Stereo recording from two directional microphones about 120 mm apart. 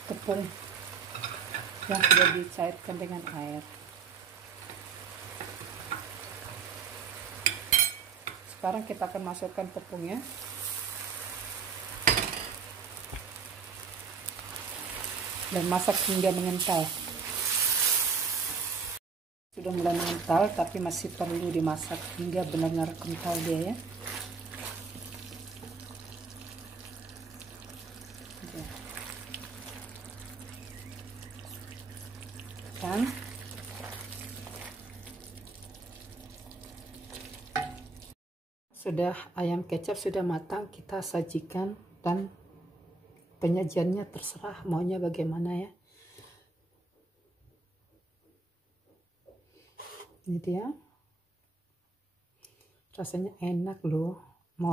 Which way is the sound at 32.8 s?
Centre (ahead or behind).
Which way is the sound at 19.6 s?
Centre (ahead or behind).